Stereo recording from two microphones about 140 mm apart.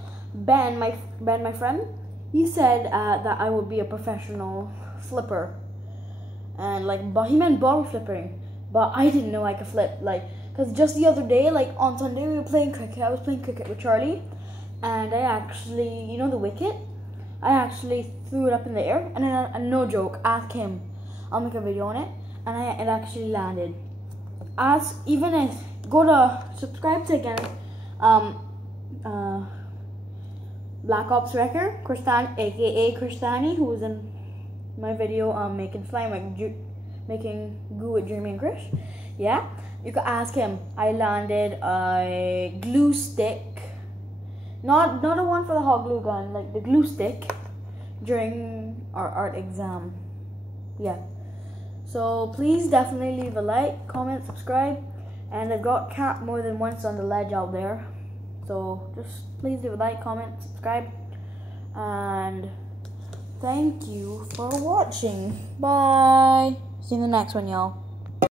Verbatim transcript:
Ben, my Ben, my friend, he said uh, that I would be a professional flipper, and like, but he meant bottle flipping, but I didn't know I could flip, like, cause just the other day, like on Sunday, we were playing cricket. I was playing cricket with Charlie, and I actually, you know, the wicket, I actually threw it up in the air, and then, uh, no joke, ask him, I'll make a video on it, and I, it actually landed. Ask, even if, go to, subscribe to again, um, uh, Black Ops Wrecker, Kristan, aka Kristani, who was in my video, um, making slime, like, ju making goo with Jeremy and Chris. Yeah, you could ask him. I landed a glue stick, not not the one for the hot glue gun, like the glue stick, during our art exam. Yeah, so please definitely leave a like, comment, subscribe, and I've got capped more than once on the ledge out there. So just please leave a like, comment, subscribe, and thank you for watching. Bye. See you in the next one, y'all.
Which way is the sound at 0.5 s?
15° right (ahead or behind).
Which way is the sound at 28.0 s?
15° right (ahead or behind).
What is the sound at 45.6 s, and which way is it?
Speech, 5° right (ahead or behind).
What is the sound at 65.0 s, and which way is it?
A woman's voice, 45° right (ahead or behind).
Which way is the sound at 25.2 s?
10° right (ahead or behind).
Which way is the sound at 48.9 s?
15° right (ahead or behind).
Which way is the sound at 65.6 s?
30° right (ahead or behind).